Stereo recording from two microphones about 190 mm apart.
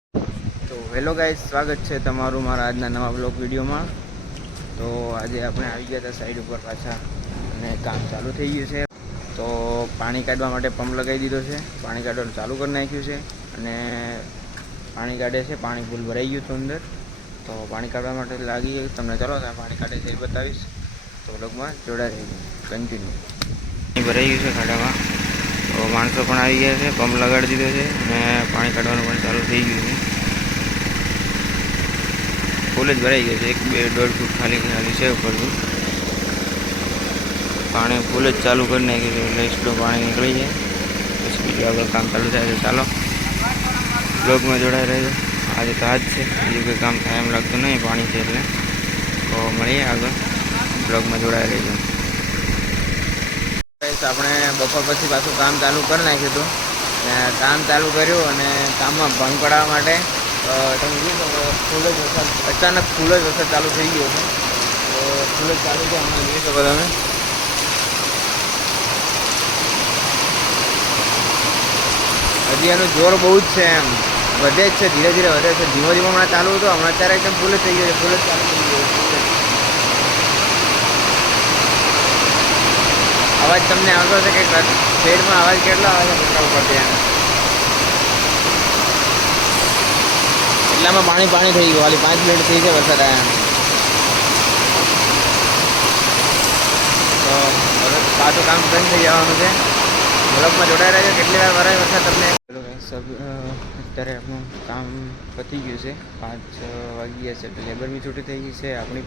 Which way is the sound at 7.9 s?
25° left (ahead or behind).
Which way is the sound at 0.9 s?
15° left (ahead or behind).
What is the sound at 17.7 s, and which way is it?
Speech, 15° left (ahead or behind).